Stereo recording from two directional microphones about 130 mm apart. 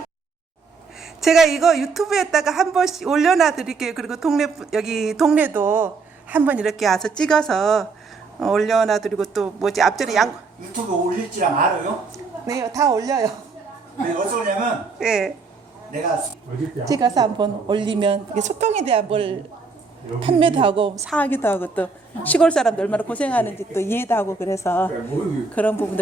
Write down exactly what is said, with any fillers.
제가 이거 유튜브에다가 한번 올려놔 드릴게요. 그리고 동네, 여기 동네도 한번 이렇게 와서 찍어서 올려놔 드리고, 또 뭐지, 앞전에 양. 유튜브 올릴 줄 알아요? 네, 다 올려요. 네, 어쩌냐면. 네. 내가 찍어서 한번 올리면 이게 소통이 돼야 뭘 판매도 하고 사기도 하고, 또 시골 사람들 얼마나 고생하는지 또 이해도 하고, 그래서 그런 부분들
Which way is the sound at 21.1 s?
15° left (ahead or behind).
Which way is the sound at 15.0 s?
5° right (ahead or behind).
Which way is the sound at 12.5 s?
25° right (ahead or behind).